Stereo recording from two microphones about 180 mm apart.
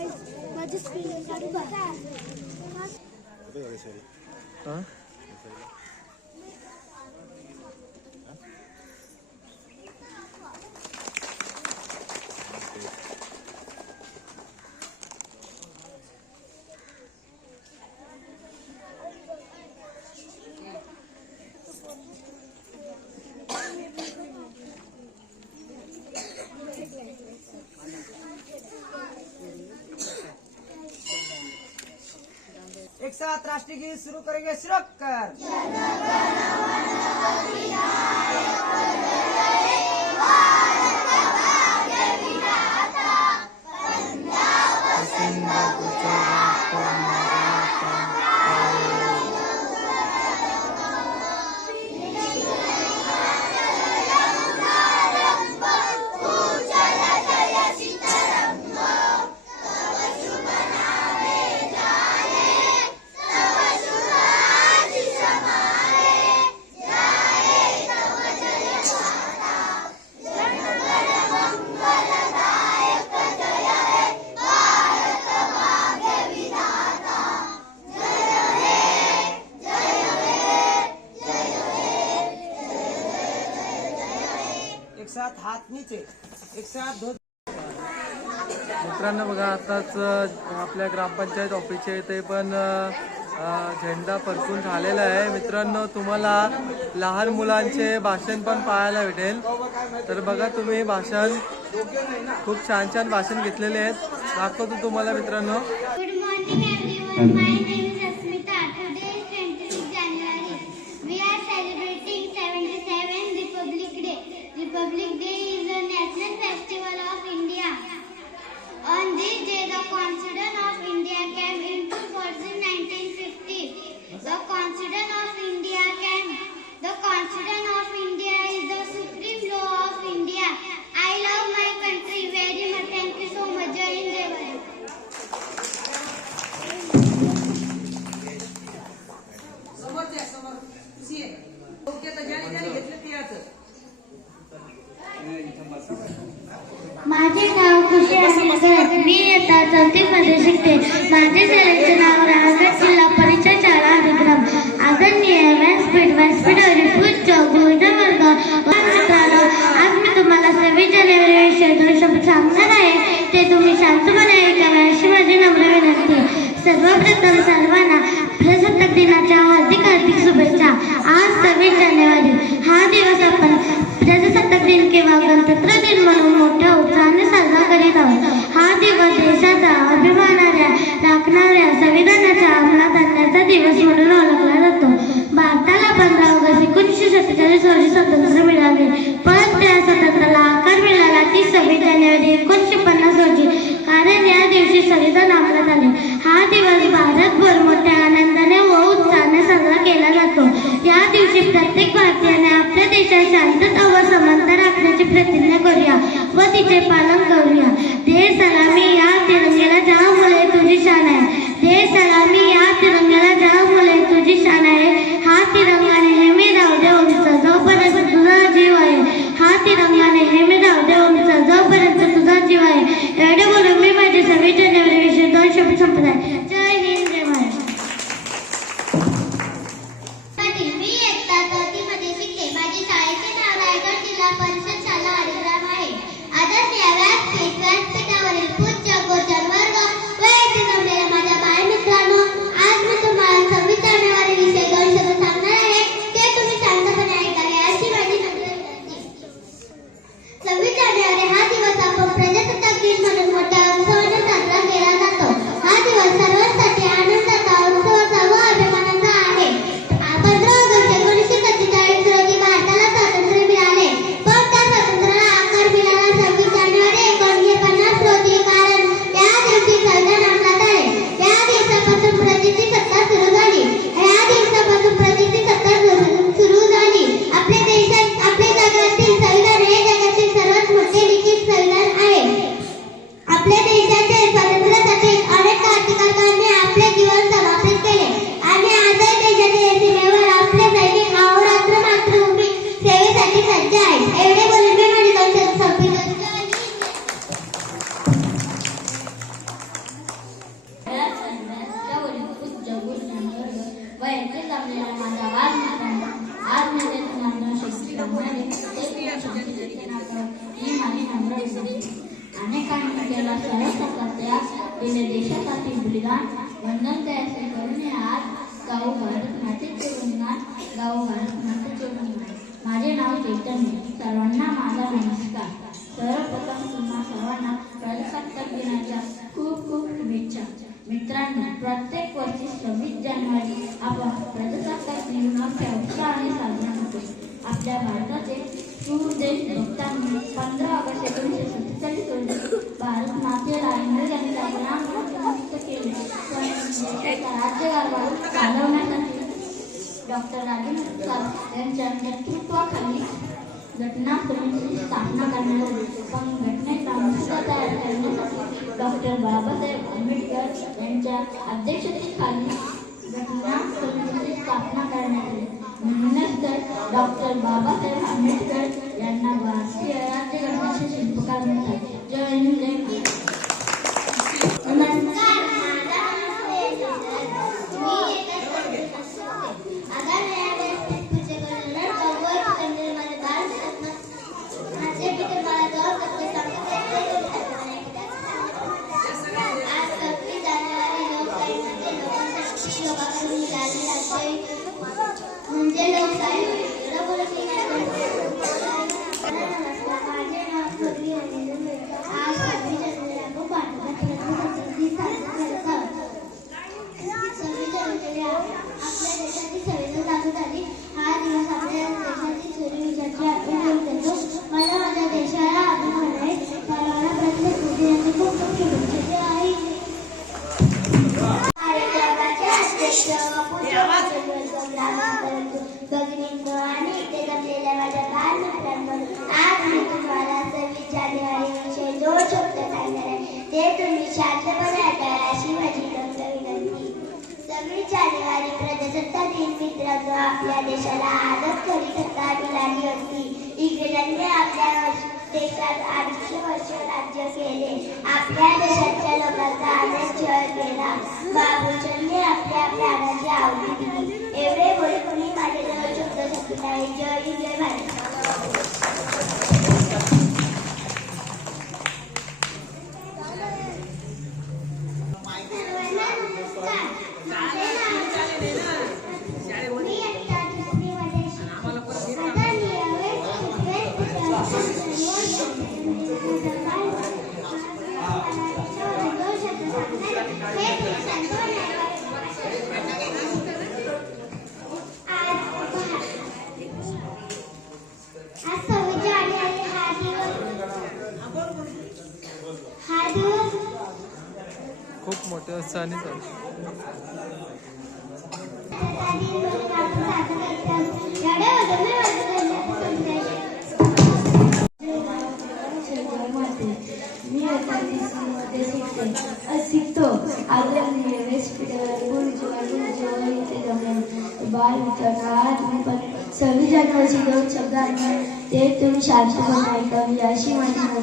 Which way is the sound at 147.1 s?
25° right (ahead or behind).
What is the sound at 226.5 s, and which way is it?
Child singing, 80° right.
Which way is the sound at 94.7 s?
10° right (ahead or behind).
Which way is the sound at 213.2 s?
85° right.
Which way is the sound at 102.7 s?
10° right (ahead or behind).